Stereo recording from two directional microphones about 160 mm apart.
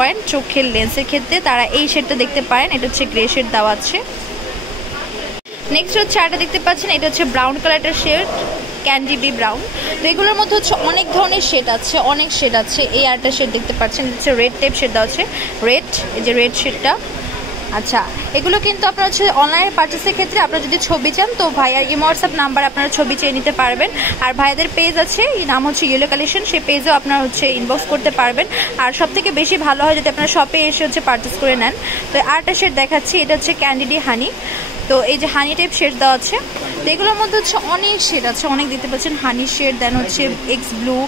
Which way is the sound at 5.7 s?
10° right (ahead or behind).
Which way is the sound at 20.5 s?
20° right (ahead or behind).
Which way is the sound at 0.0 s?
10° right (ahead or behind).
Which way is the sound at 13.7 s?
20° right (ahead or behind).